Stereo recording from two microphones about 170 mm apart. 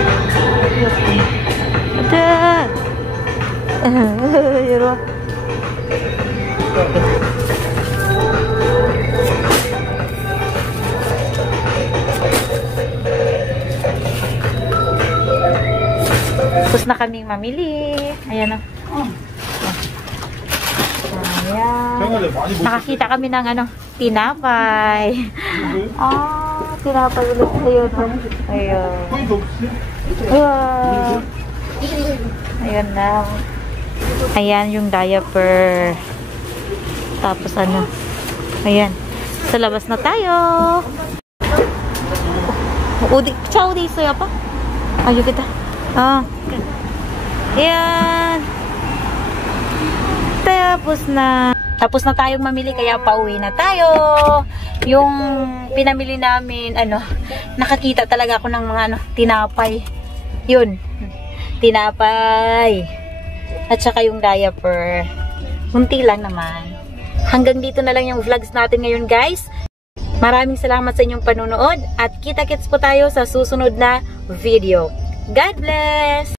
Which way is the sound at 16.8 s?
Centre (ahead or behind).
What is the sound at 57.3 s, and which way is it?
A woman's voice, centre (ahead or behind).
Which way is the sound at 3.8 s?
30° right (ahead or behind).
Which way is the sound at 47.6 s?
5° right (ahead or behind).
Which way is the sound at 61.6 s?
5° right (ahead or behind).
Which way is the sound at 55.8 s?
Centre (ahead or behind).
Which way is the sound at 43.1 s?
25° right (ahead or behind).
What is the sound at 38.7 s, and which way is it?
Speech, 5° right (ahead or behind).